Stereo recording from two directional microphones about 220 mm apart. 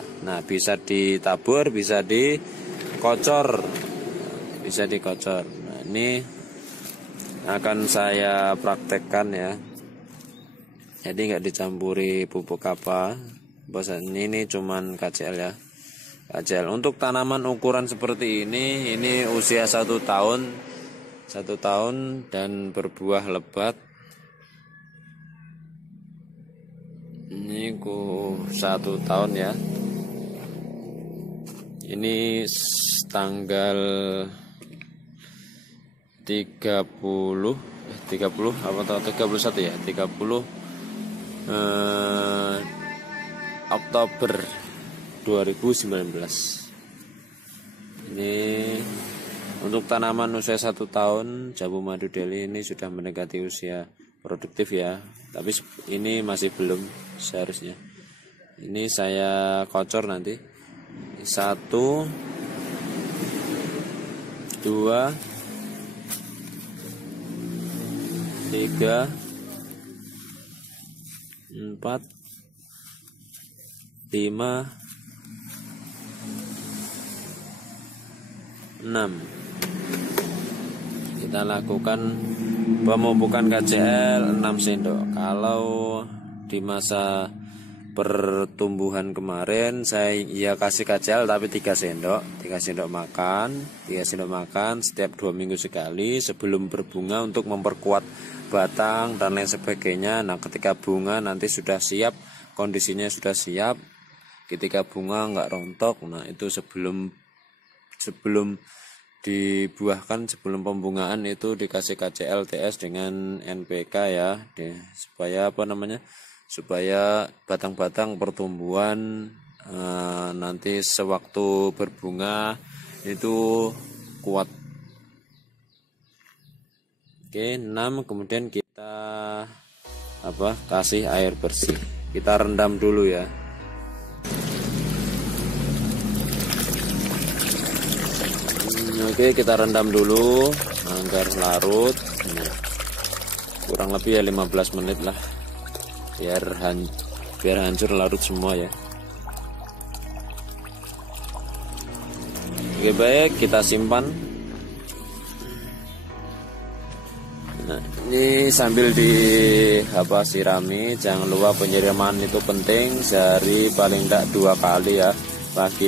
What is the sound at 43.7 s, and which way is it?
Speech, 10° right (ahead or behind).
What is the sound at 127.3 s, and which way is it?
Mantra, 20° right (ahead or behind).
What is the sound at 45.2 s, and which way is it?
Speech, 20° right (ahead or behind).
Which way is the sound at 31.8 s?
10° right (ahead or behind).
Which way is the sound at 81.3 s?
25° right (ahead or behind).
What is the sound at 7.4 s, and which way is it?
Speech, 15° right (ahead or behind).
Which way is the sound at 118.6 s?
15° right (ahead or behind).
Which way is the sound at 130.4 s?
20° right (ahead or behind).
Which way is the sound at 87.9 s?
20° right (ahead or behind).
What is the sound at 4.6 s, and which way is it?
Speech, 15° right (ahead or behind).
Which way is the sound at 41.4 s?
10° right (ahead or behind).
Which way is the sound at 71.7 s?
20° right (ahead or behind).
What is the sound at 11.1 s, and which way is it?
Speech, 10° right (ahead or behind).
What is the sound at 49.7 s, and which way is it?
A man's voice, 20° right (ahead or behind).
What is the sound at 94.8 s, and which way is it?
Speech, 15° right (ahead or behind).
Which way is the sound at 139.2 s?
20° right (ahead or behind).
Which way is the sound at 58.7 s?
20° right (ahead or behind).